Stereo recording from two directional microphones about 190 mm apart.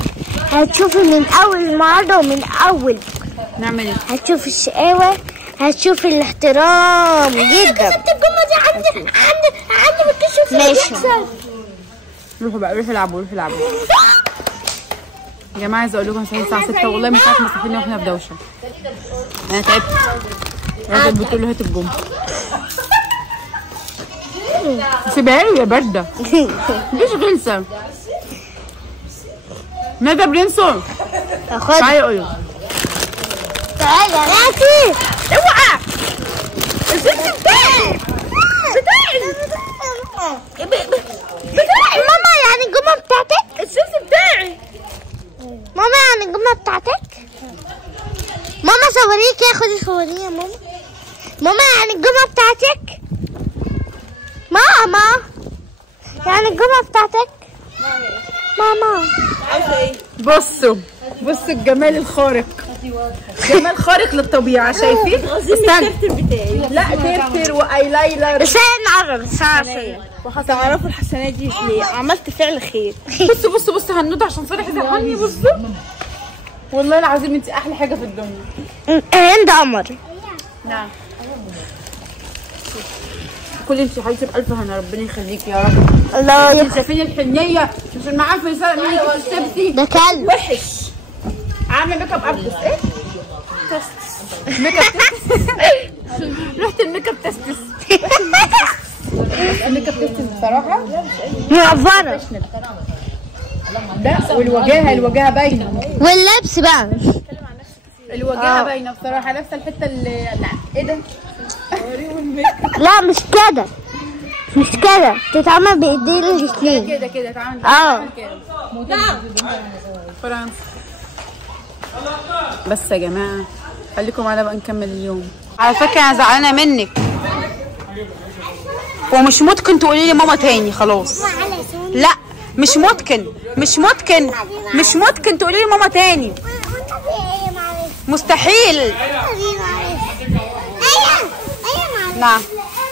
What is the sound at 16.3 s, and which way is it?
Speech, 50° right (ahead or behind).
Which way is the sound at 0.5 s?
10° right (ahead or behind).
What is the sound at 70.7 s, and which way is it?
A woman's voice, 10° right (ahead or behind).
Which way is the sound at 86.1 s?
10° right (ahead or behind).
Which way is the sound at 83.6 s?
5° right (ahead or behind).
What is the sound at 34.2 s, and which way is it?
A child's voice, 15° right (ahead or behind).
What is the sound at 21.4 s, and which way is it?
Speech, centre (ahead or behind).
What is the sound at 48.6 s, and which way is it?
A woman's voice, 15° right (ahead or behind).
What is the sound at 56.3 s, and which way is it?
A woman's voice, 10° right (ahead or behind).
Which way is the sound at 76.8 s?
5° right (ahead or behind).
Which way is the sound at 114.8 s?
10° left (ahead or behind).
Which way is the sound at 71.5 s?
30° right (ahead or behind).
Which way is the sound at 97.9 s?
5° right (ahead or behind).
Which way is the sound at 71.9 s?
5° right (ahead or behind).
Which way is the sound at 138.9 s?
35° right (ahead or behind).